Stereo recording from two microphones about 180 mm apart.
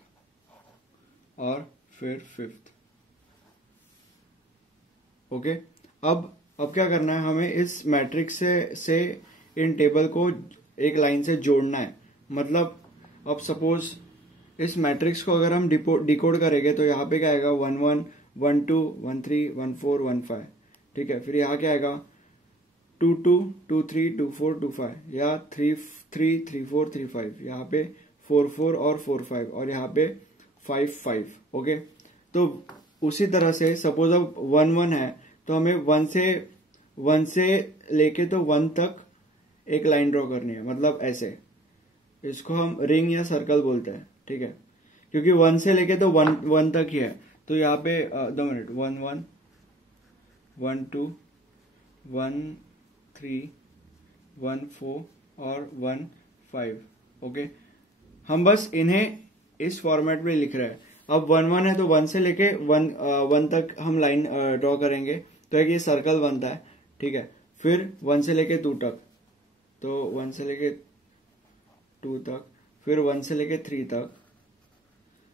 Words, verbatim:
और फिर fifth. Okay, अब अब क्या करना है, हमें इस मैट्रिक्स से से इन टेबल को एक लाइन से जोड़ना है। मतलब अब सपोज इस मैट्रिक्स को अगर हम डिकोड करेंगे तो यहाँ पे क्या आएगा, one one one two one three one four one five, ठीक है। फिर यहाँ क्या आएगा, to to to three to four to five, या three three three four three five, यहाँ पे फोर फोर और फोर फाइव, और यहाँ पे फाइव फाइव। ओके, तो उसी तरह से सपोज अब वन वन है तो हमें वन से वन से लेके तो वन तक एक लाइन ड्रॉ करनी है। मतलब ऐसे, इसको हम रिंग या सर्कल बोलते हैं, ठीक है, क्योंकि वन से लेके तो वन वन तक ही है। तो यहाँ पे दो minute, one one one two one three one four और वन फाइव। ओके, हम बस इन्हें इस फॉर्मेट में लिख रहे हैं। अब वन वन है तो वन से लेके वन वन तक हम लाइन ड्रॉ करेंगे तो एक ये सर्कल बनता है, ठीक है। फिर वन से लेके टू तक, तो वन से लेके टू तक, फिर वन से लेके थ्री तक,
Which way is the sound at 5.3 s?
40° left (ahead or behind).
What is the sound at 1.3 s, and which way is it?
Speech, 45° left (ahead or behind).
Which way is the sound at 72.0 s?
45° left (ahead or behind).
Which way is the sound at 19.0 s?
45° left (ahead or behind).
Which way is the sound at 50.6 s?
45° left (ahead or behind).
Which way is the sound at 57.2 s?
45° left (ahead or behind).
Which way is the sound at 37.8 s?
45° left (ahead or behind).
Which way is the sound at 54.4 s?
45° left (ahead or behind).